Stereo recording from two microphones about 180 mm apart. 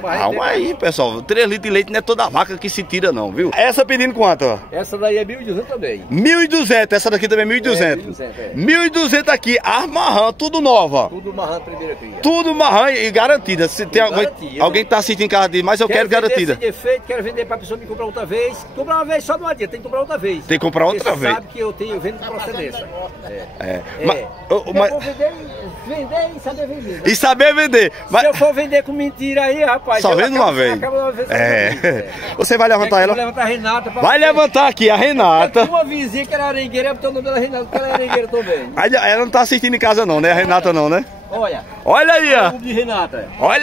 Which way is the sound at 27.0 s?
Centre (ahead or behind).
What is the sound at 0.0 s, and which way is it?
Speech, 5° left (ahead or behind).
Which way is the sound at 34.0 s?
10° left (ahead or behind).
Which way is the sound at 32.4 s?
15° left (ahead or behind).